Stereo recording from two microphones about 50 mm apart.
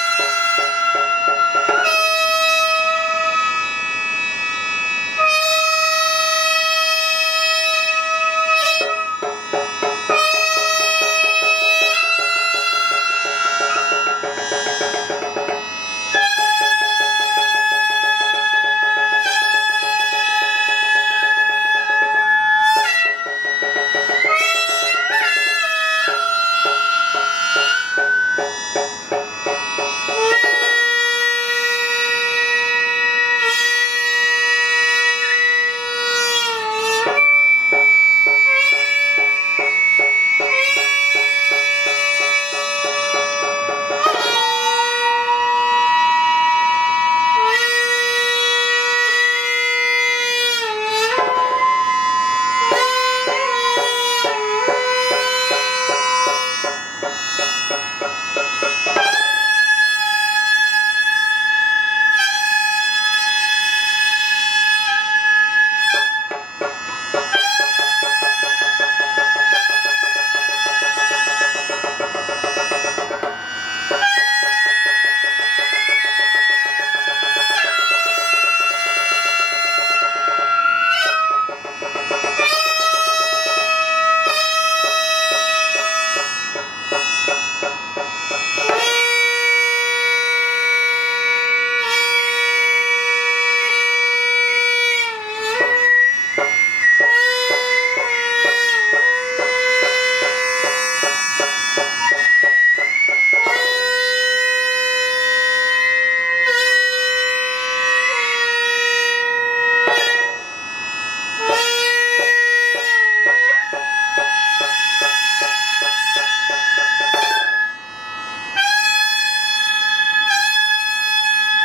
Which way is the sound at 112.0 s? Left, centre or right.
Centre.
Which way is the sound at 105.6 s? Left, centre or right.
Centre.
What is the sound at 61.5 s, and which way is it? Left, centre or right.
Bell, centre.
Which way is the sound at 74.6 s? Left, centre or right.
Centre.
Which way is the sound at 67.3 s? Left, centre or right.
Centre.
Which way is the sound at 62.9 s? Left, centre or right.
Centre.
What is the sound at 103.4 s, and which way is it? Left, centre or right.
Bagpipes, centre.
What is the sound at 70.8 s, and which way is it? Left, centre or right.
Music, centre.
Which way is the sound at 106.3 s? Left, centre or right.
Centre.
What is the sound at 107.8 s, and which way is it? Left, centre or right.
Siren, centre.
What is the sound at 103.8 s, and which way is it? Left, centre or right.
Civil defense siren, centre.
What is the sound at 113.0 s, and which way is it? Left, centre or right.
Music, centre.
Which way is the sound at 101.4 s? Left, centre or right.
Centre.